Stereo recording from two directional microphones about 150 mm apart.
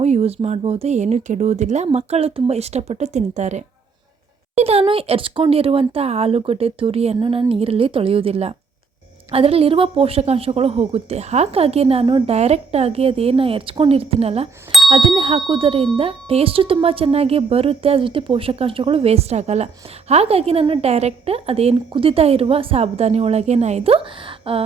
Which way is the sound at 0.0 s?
45° right (ahead or behind).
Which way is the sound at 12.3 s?
45° right (ahead or behind).